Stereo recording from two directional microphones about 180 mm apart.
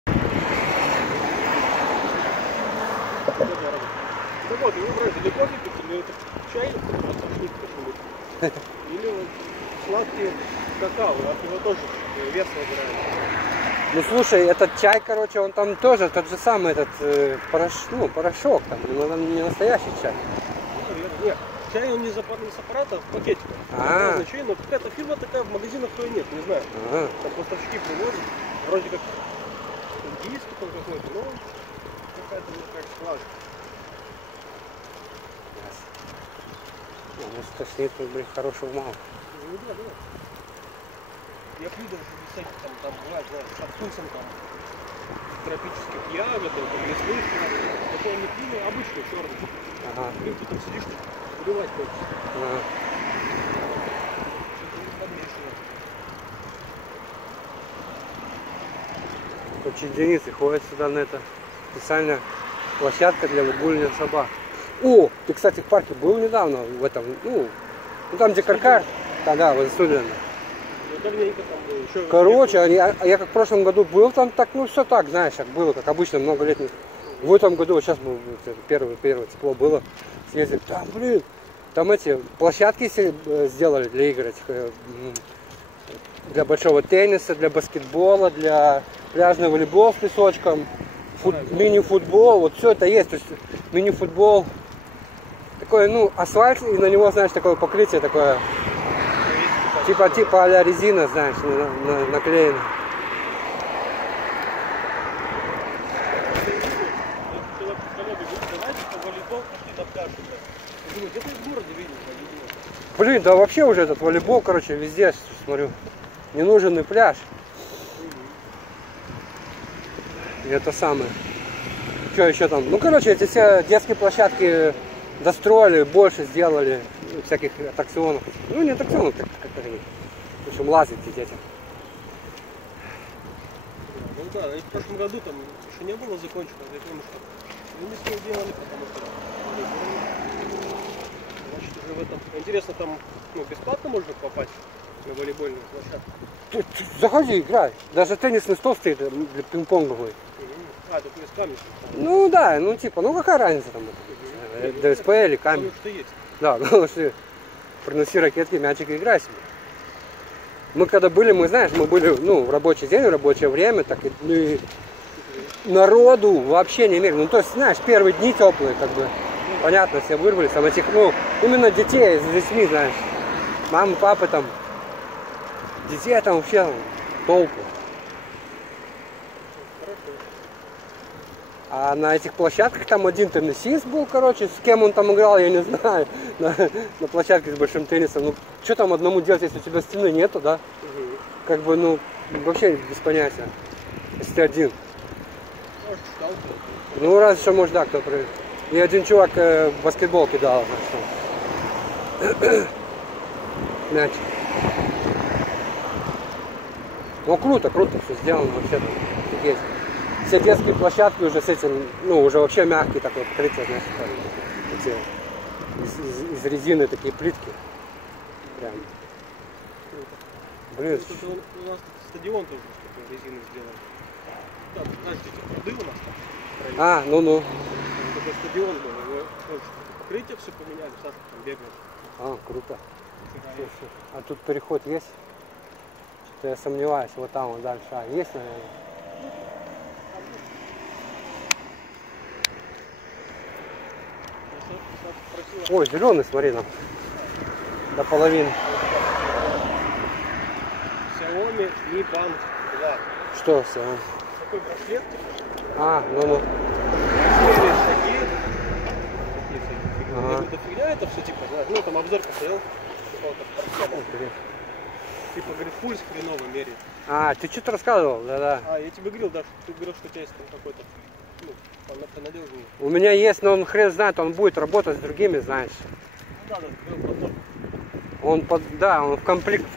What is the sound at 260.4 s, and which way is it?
Vehicle, 65° right (ahead or behind).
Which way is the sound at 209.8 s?
60° right (ahead or behind).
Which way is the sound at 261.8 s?
60° right (ahead or behind).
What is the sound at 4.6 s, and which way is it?
Speech, 60° right (ahead or behind).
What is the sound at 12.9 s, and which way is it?
Vehicle, 50° right (ahead or behind).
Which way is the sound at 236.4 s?
15° right (ahead or behind).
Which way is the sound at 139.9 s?
55° right (ahead or behind).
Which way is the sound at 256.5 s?
65° left (ahead or behind).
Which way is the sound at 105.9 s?
60° right (ahead or behind).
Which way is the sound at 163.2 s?
15° right (ahead or behind).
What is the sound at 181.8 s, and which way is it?
Speech, 15° right (ahead or behind).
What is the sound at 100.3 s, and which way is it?
Speech, 15° right (ahead or behind).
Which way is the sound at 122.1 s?
15° right (ahead or behind).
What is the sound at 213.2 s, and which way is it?
Speech, 50° right (ahead or behind).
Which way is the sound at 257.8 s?
50° right (ahead or behind).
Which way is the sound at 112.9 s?
15° right (ahead or behind).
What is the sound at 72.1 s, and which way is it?
Speech, 20° right (ahead or behind).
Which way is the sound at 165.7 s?
15° right (ahead or behind).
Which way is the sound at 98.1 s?
30° right (ahead or behind).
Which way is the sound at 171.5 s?
30° right (ahead or behind).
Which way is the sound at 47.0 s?
55° right (ahead or behind).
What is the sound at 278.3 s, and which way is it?
Speech, 10° right (ahead or behind).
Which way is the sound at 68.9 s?
40° right (ahead or behind).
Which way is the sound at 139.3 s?
35° right (ahead or behind).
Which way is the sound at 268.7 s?
65° right (ahead or behind).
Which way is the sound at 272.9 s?
15° right (ahead or behind).